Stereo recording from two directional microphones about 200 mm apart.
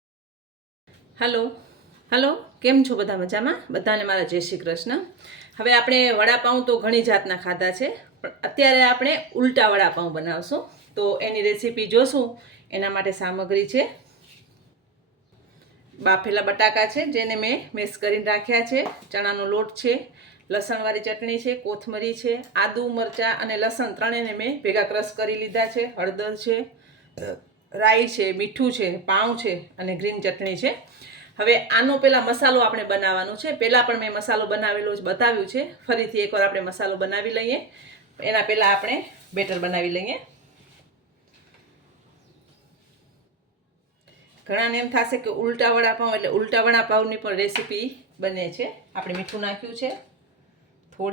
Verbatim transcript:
Hello hello કેમ છો બધા? મજામાં? બધાને મારા જય શ્રી કૃષ્ણ. હવે આપણે વડાપાઉં તો ઘણી જાતના ખાધા છે, પણ અત્યારે આપણે ઉલટા વડાપાઉં બનાવશું. તો એની રેસીપી જોશું. એના માટે સામગ્રી છે બાફેલા બટાકા છે, જેને મેં મેશ કરીને રાખ્યા છે, ચણાનો લોટ છે, લસણવાળી ચટણી છે, કોથમરી છે, આદુ મરચાં અને લસણ ત્રણેયને મેં ભેગા ક્રશ કરી લીધા છે, હળદર છે, રાઈ છે, મીઠું છે, પાઉં છે અને ગ્રીન ચટણી છે. હવે આનો પહેલાં મસાલો આપણે બનાવવાનો છે. પહેલાં પણ મેં મસાલો બનાવેલો જ બતાવ્યું છે. ફરીથી એકવાર આપણે મસાલો બનાવી લઈએ. એના પહેલાં આપણે બેટર બનાવી લઈએ. ઘણાને એમ થશે કે ઉલટા વડાપાઉં એટલે ઉલટા વડાપાઉંની પણ રેસીપી બને છે. આપણે મીઠું નાખ્યું છે,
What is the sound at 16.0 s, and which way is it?
Speech, 55° right (ahead or behind).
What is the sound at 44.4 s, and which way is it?
Speech, 60° right (ahead or behind).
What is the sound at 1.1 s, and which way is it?
A woman's voice, 55° right (ahead or behind).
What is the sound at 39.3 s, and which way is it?
Speech, 40° right (ahead or behind).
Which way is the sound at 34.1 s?
55° right (ahead or behind).